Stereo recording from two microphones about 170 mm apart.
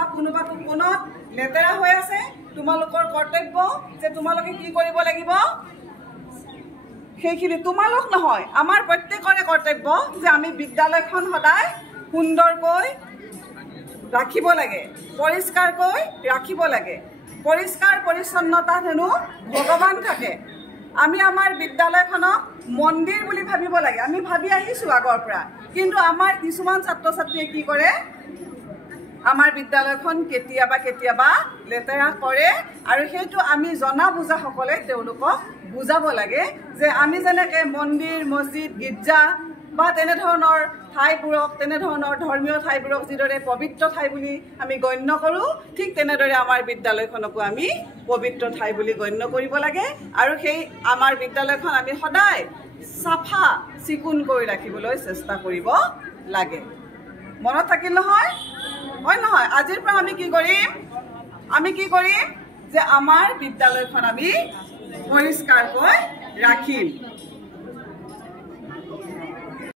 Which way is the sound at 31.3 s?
20° right (ahead or behind).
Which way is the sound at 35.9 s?
20° right (ahead or behind).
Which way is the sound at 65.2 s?
90° right.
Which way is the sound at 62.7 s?
25° right (ahead or behind).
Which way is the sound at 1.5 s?
40° right (ahead or behind).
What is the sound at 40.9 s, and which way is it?
A woman's voice, 25° right (ahead or behind).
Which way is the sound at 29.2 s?
20° right (ahead or behind).